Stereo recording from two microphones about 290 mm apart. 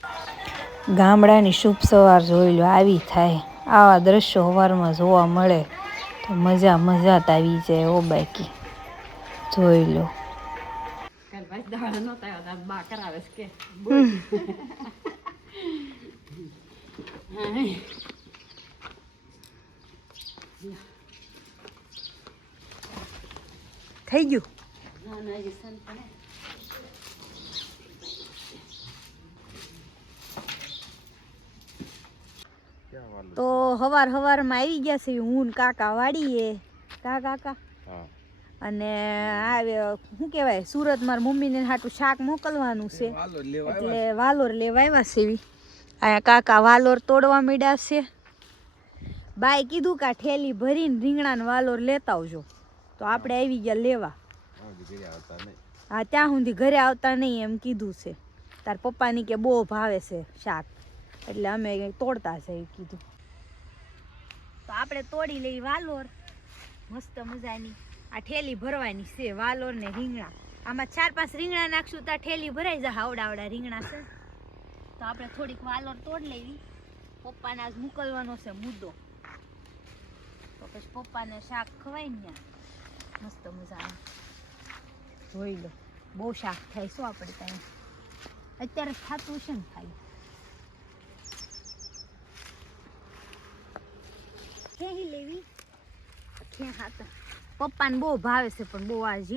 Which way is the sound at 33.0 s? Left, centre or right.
Left.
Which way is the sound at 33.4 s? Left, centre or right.
Centre.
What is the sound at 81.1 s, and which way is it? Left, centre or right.
Speech, centre.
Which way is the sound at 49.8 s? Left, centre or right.
Centre.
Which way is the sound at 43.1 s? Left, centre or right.
Left.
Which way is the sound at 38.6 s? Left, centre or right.
Centre.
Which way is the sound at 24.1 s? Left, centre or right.
Centre.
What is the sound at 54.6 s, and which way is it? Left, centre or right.
Speech, left.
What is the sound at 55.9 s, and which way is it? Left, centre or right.
Speech, centre.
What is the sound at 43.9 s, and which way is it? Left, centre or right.
Speech, centre.